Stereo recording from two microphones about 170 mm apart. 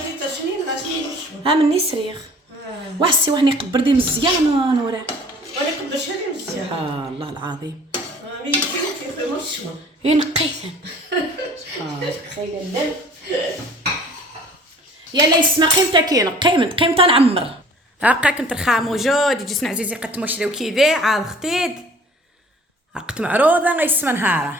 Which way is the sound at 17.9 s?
10° right (ahead or behind).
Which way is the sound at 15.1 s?
25° right (ahead or behind).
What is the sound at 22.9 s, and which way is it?
A woman's voice, 5° right (ahead or behind).